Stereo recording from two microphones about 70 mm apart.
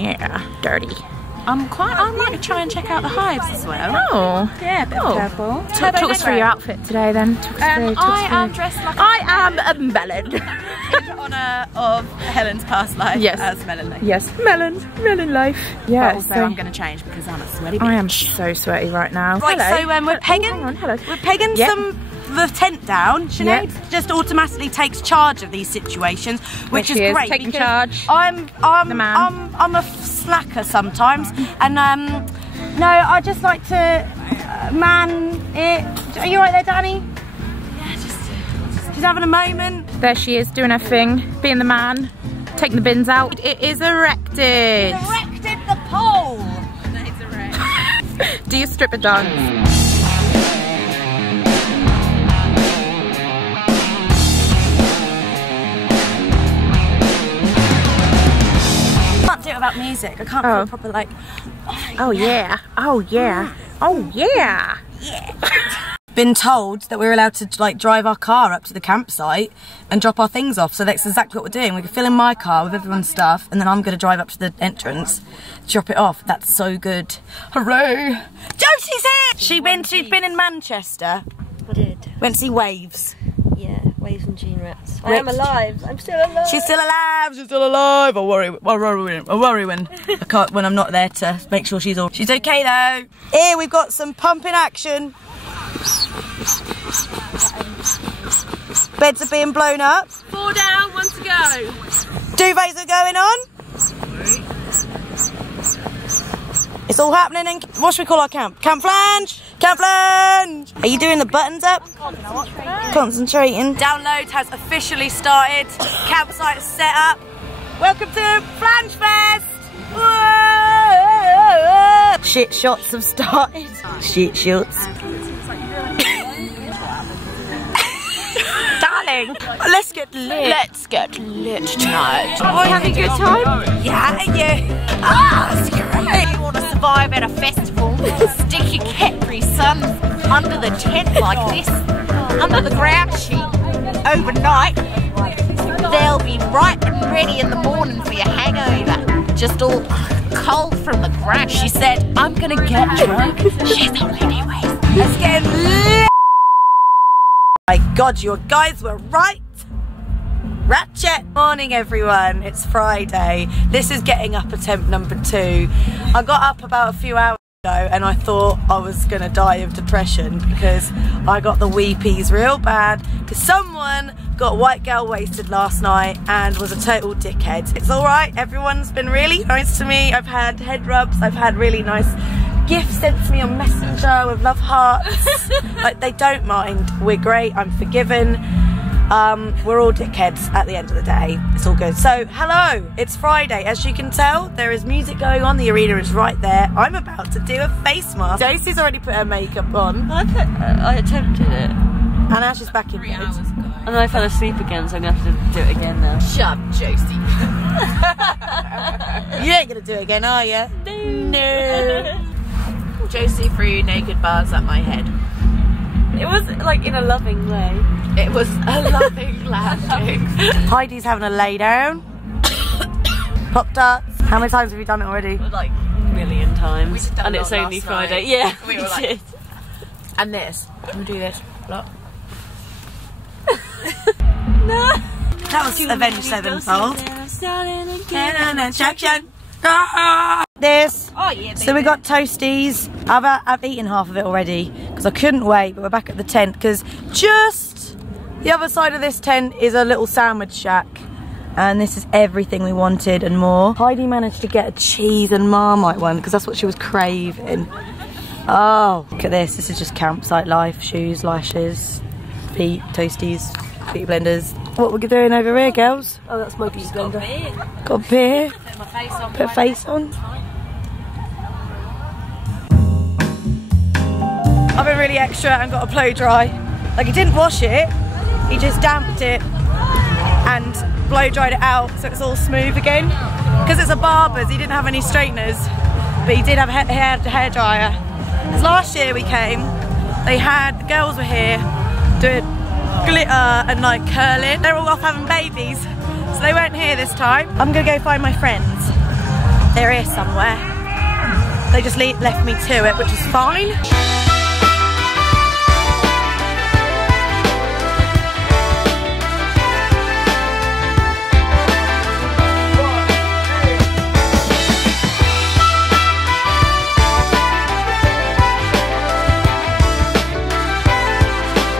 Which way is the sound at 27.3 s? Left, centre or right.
Centre.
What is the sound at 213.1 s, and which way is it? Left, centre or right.
A woman's voice, centre.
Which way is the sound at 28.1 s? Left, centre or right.
Centre.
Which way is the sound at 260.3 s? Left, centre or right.
Centre.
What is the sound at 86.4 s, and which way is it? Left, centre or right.
Speech, left.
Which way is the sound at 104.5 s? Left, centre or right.
Right.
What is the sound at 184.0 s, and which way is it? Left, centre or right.
Speech, centre.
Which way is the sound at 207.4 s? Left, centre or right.
Left.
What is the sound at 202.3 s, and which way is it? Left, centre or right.
Speech, right.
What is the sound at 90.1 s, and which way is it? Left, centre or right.
Speech, right.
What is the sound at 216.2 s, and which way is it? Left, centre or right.
Speech, right.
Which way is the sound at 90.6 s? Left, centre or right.
Centre.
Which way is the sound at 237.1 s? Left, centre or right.
Left.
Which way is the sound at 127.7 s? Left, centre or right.
Centre.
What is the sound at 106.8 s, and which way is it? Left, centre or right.
A woman's voice, centre.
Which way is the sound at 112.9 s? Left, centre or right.
Centre.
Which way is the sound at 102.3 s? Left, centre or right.
Centre.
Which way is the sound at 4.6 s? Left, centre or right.
Centre.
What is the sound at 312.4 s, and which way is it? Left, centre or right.
Music, centre.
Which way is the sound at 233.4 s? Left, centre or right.
Right.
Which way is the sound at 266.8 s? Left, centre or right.
Centre.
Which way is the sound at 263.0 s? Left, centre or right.
Centre.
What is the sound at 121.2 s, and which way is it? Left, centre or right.
Whimper, centre.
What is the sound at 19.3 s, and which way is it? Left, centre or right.
Speech, centre.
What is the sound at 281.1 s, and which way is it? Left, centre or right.
Speech, centre.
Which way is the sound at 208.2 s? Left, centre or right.
Left.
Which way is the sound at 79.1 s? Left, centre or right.
Left.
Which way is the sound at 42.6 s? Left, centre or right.
Right.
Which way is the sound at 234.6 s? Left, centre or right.
Left.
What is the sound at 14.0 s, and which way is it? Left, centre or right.
Speech, centre.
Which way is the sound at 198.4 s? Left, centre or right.
Right.